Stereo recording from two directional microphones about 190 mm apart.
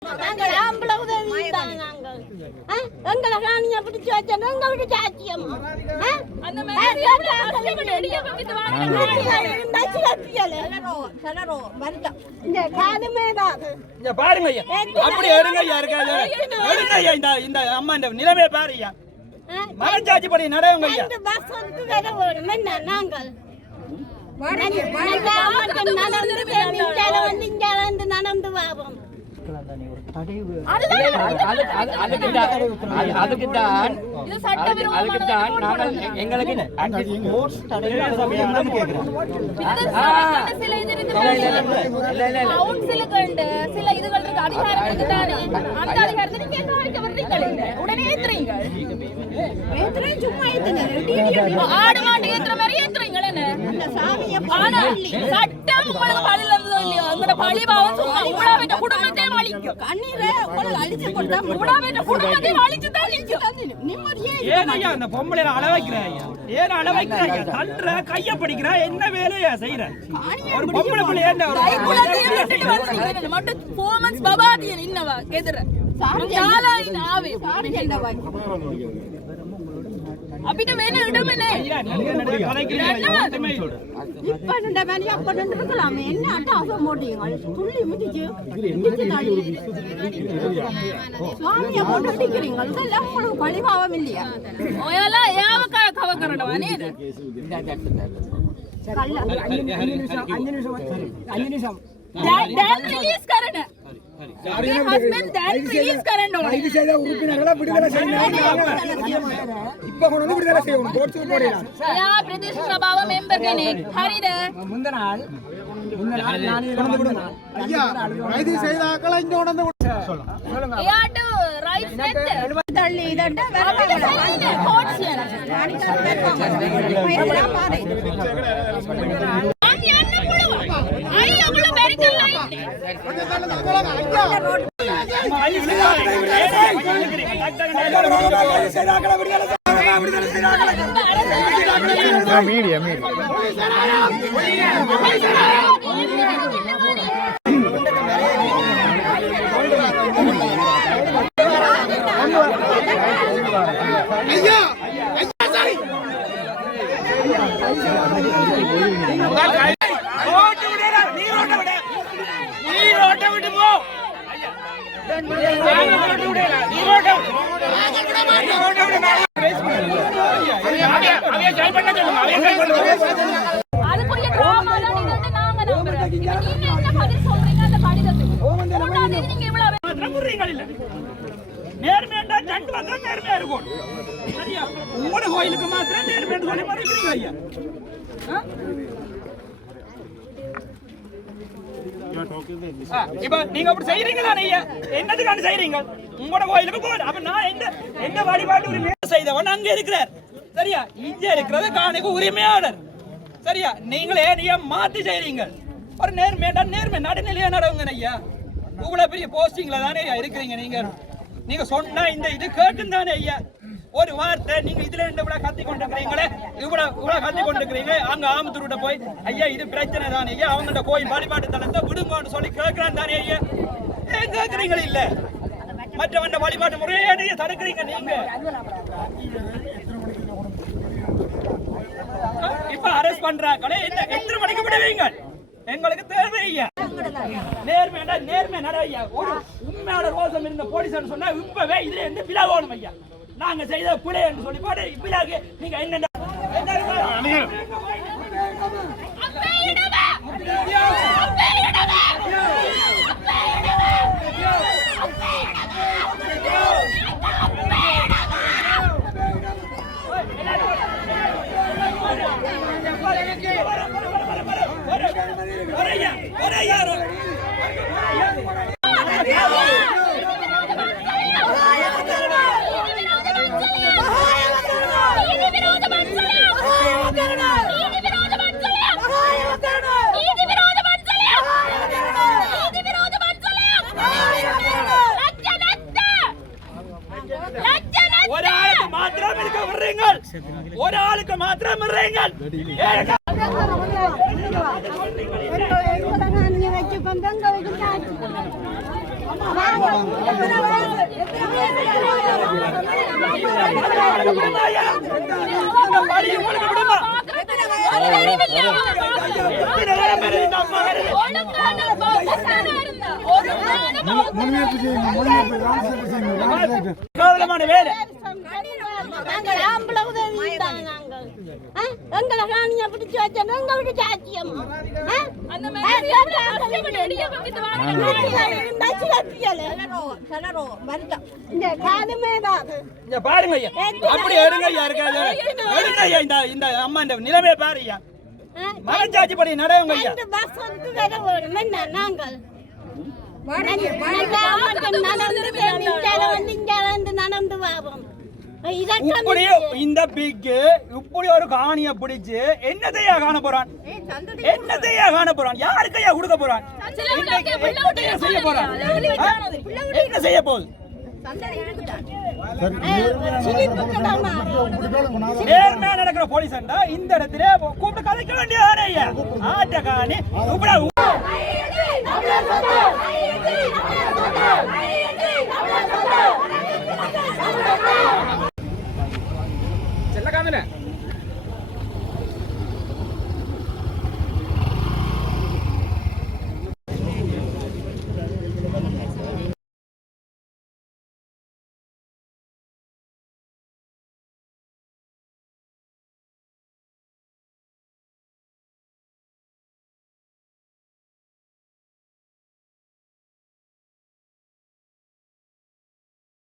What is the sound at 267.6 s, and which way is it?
Vehicle, 60° left (ahead or behind).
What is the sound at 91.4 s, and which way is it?
Speech, 25° left (ahead or behind).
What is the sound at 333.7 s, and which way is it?
Speech, 10° left (ahead or behind).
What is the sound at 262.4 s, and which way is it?
Chatter, 60° left (ahead or behind).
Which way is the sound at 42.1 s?
Centre (ahead or behind).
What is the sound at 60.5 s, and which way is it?
Speech, 30° left (ahead or behind).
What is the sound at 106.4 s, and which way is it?
Speech, 45° left (ahead or behind).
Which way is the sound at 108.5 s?
25° left (ahead or behind).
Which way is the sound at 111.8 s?
5° left (ahead or behind).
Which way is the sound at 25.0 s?
5° left (ahead or behind).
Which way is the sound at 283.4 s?
10° left (ahead or behind).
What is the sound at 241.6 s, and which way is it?
Speech, 5° right (ahead or behind).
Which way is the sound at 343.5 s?
5° left (ahead or behind).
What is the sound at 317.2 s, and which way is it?
A man's voice, 10° left (ahead or behind).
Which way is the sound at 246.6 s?
20° left (ahead or behind).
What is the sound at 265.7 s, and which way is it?
Chatter, 45° left (ahead or behind).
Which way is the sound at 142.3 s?
15° right (ahead or behind).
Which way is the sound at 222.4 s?
Centre (ahead or behind).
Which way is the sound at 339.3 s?
20° left (ahead or behind).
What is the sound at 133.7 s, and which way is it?
Speech, 25° left (ahead or behind).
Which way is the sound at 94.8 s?
Centre (ahead or behind).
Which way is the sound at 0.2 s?
Centre (ahead or behind).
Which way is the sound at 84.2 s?
30° left (ahead or behind).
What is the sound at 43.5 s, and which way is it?
Speech, 10° left (ahead or behind).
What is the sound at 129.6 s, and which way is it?
Vehicle, 40° left (ahead or behind).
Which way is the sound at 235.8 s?
10° left (ahead or behind).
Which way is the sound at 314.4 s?
45° left (ahead or behind).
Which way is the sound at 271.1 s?
50° left (ahead or behind).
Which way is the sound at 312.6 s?
Centre (ahead or behind).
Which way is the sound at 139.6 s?
65° left (ahead or behind).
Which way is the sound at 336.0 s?
20° left (ahead or behind).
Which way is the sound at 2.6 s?
5° left (ahead or behind).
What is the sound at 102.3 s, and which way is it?
Speech, 5° left (ahead or behind).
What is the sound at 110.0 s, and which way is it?
Speech, 45° left (ahead or behind).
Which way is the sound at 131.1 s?
40° left (ahead or behind).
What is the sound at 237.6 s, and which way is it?
A man's voice, 10° right (ahead or behind).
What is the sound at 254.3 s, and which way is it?
Run, 25° left (ahead or behind).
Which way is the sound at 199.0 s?
Centre (ahead or behind).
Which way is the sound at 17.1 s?
20° left (ahead or behind).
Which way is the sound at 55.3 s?
5° left (ahead or behind).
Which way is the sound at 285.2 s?
10° left (ahead or behind).